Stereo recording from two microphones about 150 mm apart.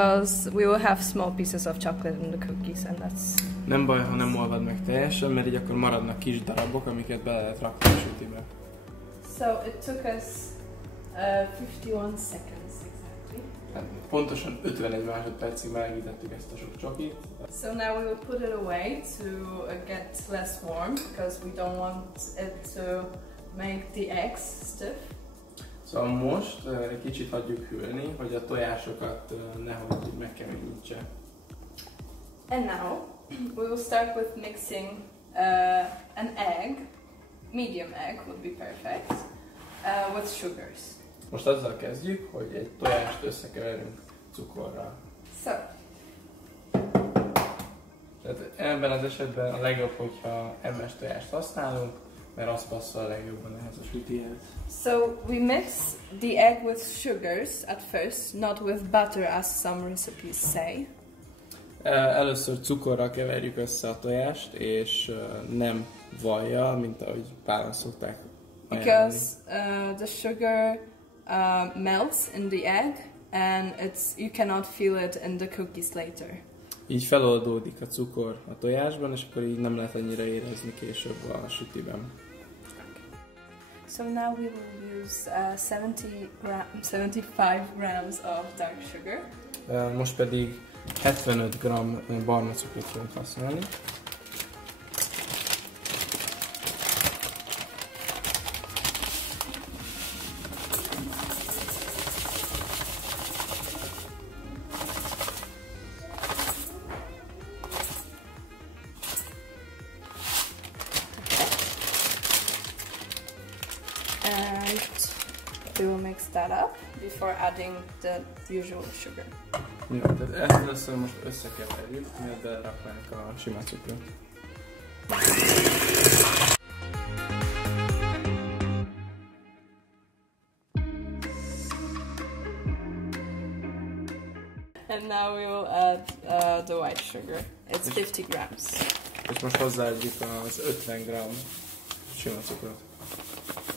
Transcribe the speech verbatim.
We will have small pieces of chocolate in the cookies, and that's... Nem baj, ha nem olvad meg teljesen, mert így akkor maradnak kis darabok, amiket be lehet rakni a sütibe. So it took us uh, fifty-one seconds exactly. Hát, pontosan ötvenegy másodpercig melegítettük ezt a sok csokit. So now we will put it away to uh, get less warm, because we don't want it to make the eggs stiff. Szóval most uh, egy kicsit hagyjuk hűlni, hogy a tojásokat uh, nehogy megkeményítse. And now we will start with mixing uh, an egg, medium egg would be perfect, uh, with sugars. Most azzal kezdjük, hogy egy tojást összekeverünk cukorral. So. Tehát ebben az esetben a legjobb, hogyha emes tojást használunk, mert az passzol a legjobban ehhez a sütihez. So we mix the egg with sugars at first, not with butter as some recipes say. Először cukorral keverjük össze a tojást, és nem vajjal, mint ahogy páran szokták ajánlani. Because uh, the sugar uh, melts in the egg, and it's you cannot feel it in the cookies later. Így feloldódik a cukor a tojásban, és akkor így nem lehet annyira érezni később a sütiben. So now we will use uh, seventy grams, seventy-five grams of dark sugar. Uh, most pedig hetvenöt gramm barna cukrot fogunk használni. And we will mix that up before adding the usual sugar. Ja, tehát ezt először most összekeverjük, mielőtt beleraknánk a sima cukrot. And now we will add uh, the white sugar. It's fifty grams. És most hozzáadjuk az ötven gramm sima cukrot.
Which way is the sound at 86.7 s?
65° right (ahead or behind).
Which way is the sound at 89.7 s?
25° right (ahead or behind).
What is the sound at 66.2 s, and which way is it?
A man's voice, 45° left (ahead or behind).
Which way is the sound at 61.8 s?
40° left (ahead or behind).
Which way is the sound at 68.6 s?
70° left (ahead or behind).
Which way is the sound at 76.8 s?
50° left (ahead or behind).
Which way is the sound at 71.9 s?
70° left (ahead or behind).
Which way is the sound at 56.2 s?
45° left (ahead or behind).